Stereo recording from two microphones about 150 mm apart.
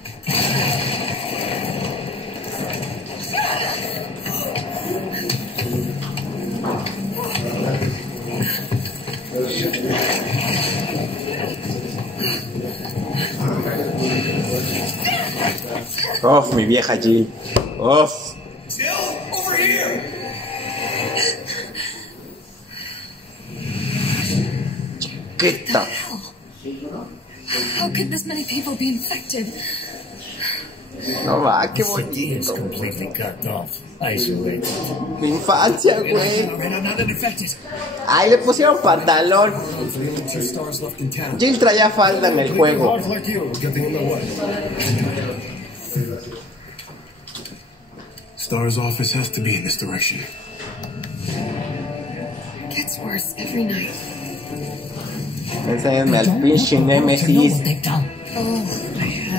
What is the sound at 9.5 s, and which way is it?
Music, 40° left (ahead or behind).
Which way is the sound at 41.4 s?
30° right (ahead or behind).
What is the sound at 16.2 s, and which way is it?
Speech, 25° right (ahead or behind).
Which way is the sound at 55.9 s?
25° right (ahead or behind).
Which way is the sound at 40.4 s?
40° left (ahead or behind).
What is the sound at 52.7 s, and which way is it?
Speech, 40° left (ahead or behind).